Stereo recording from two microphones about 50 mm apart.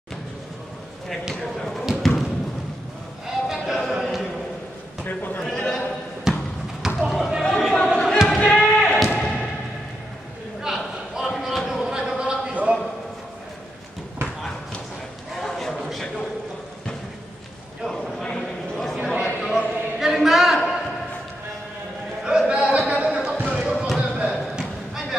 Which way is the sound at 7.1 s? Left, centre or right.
Centre.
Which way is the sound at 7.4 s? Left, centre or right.
Centre.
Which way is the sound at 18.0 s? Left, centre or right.
Centre.